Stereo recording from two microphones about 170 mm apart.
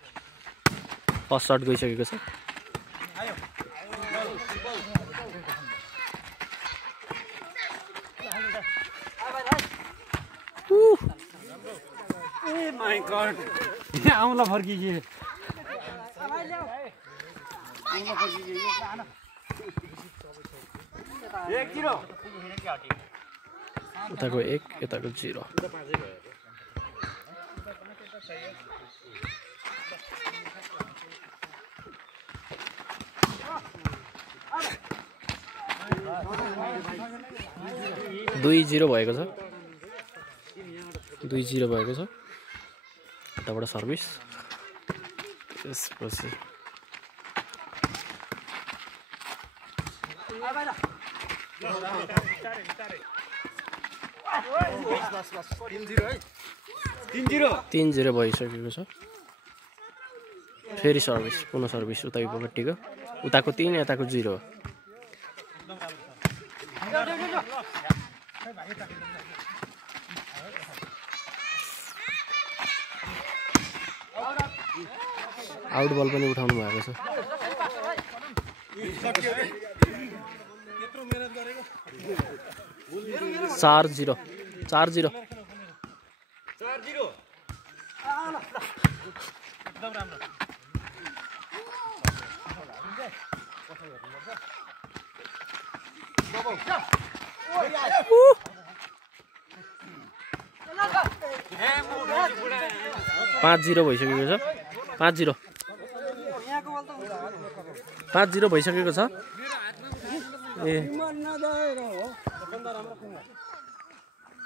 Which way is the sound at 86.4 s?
70° left (ahead or behind).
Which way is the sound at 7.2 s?
80° left.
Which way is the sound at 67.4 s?
25° left (ahead or behind).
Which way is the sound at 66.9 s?
5° right (ahead or behind).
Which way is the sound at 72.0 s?
80° left.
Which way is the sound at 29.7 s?
85° left.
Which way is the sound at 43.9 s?
15° left (ahead or behind).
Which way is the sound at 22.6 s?
75° left (ahead or behind).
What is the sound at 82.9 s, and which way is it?
Speech, 60° left (ahead or behind).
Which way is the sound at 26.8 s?
90° left.